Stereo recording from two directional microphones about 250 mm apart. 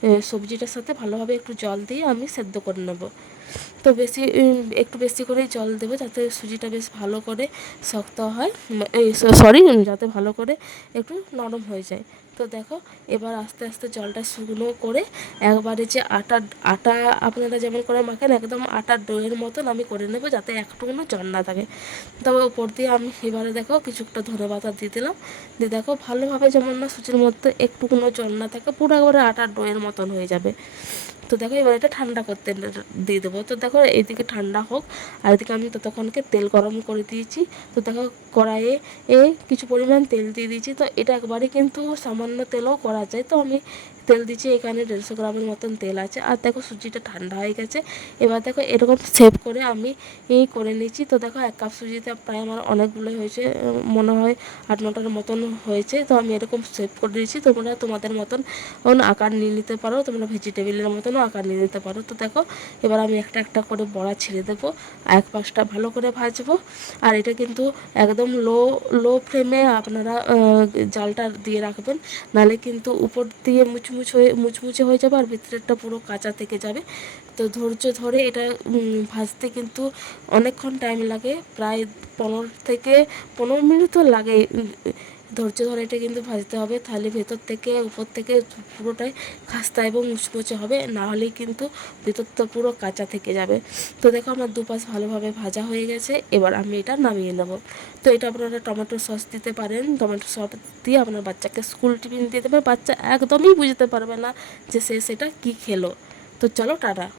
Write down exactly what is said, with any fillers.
সবজিটার সাথে ভালোভাবে একটু জল দিয়ে আমি সেদ্ধ করে নেব। তো বেশি একটু বেশি করেই জল দেবো যাতে সুজিটা বেশ ভালো করে শক্ত হয়, এই সরি যাতে ভালো করে একটু নরম হয়ে যায়। তো দেখো এবার আস্তে আস্তে জলটা শুকনো করে একবারে যে আটা আটা আপনারা যেমন করে মাখেন একদম আটার ডোয়ের মতন আমি করে নেব যাতে একটুকুনো জল না থাকে। তবে ওপর দিয়ে আমি এবারে দেখো কিছুটা ধনে পাতা দিয়ে দিলাম, দিয়ে দেখো ভালোভাবে যেমন না সুজির মধ্যে একটুকুনো জল না থাকে, পুরো একবারে আটার ডোয়ের মতন হয়ে যাবে। তো দেখো এবার এটা ঠান্ডা করতে দিয়ে দেবো। তো দেখো এইদিকে ঠান্ডা হোক আর এদিকে আমি ততক্ষণকে তেল গরম করে দিয়েছি। তো দেখো কড়াইয়ে এ কিছু পরিমাণ তেল দিয়ে দিয়েছি। তো এটা একবারে কিন্তু সামান্য তেলও করা যায়। তো আমি তেল দিচ্ছি, এখানে দেড়শো গ্রামের মতন তেল আছে। আর দেখো সুজিটা ঠান্ডা হয়ে গেছে। এবার দেখো এরকম শেপ করে আমি এই করে নিচ্ছি। তো দেখো এক কাপ সুজিতে প্রায় আমার অনেকগুলোই হয়েছে, মনে হয় আট নটার মতন হয়েছে। তো আমি এরকম শেপ করে দিয়েছি, তোমরা তোমাদের মতন আকার নিয়ে নিতে পারো, তোমরা ভেজিটেবিলের মতনও আকার নিয়ে নিতে পারো। তো দেখো এবার আমি একটা একটা করে বড়া ছেড়ে দেবো, এক পাশটা ভালো করে ভাজবো। আর এটা কিন্তু একদম লো লো ফ্লেমে আপনারা জালটা দিয়ে রাখবেন, নাহলে কিন্তু উপর দিয়ে মুচমুচ হয়ে মুচমুচে হয়ে যাবে আর ভিতরেরটা পুরো কাঁচা থেকে যাবে। তো ধৈর্য ধরে এটা ভাজতে কিন্তু অনেকক্ষণ টাইম লাগে, প্রায় পনেরো থেকে পনেরো মিনিটও লাগে। ধৈর্য ধরে এটা কিন্তু ভাজতে হবে, তাহলে ভেতর থেকে উপর থেকে পুরোটাই খাস্তা এবং মুচমুচে হবে, না হলেই কিন্তু ভেতরটা পুরো কাঁচা থেকে যাবে। তো দেখো আমার দুপাশ ভালোভাবে ভাজা হয়ে গেছে, এবার আমি এটা নামিয়ে নেব। তো এটা আপনারা টমেটো সস দিতে পারেন, টমেটো সস দিয়ে আপনার বাচ্চাকে স্কুল টিফিন দিতে পারে, বাচ্চা একদমই বুঝতে পারবে না যে সে সেটা কী খেলো। তো চলো টাটা।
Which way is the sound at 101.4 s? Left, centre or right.
Right.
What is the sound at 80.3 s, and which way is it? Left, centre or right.
Speech, right.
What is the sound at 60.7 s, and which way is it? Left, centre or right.
Speech, right.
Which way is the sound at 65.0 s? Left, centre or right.
Right.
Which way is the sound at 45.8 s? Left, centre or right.
Right.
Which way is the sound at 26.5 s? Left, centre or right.
Right.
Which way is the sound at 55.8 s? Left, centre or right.
Right.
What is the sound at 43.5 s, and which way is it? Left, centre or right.
Speech, right.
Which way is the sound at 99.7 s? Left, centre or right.
Right.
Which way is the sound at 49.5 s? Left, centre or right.
Right.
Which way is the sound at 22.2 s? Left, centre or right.
Right.